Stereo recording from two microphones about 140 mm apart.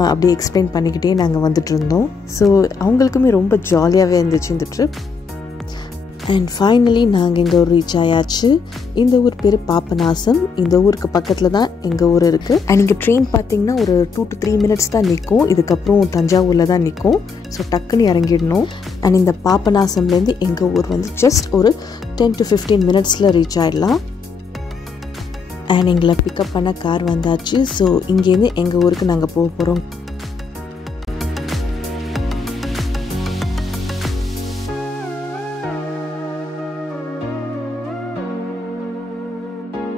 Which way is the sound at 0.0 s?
25° left (ahead or behind).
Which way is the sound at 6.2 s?
30° left (ahead or behind).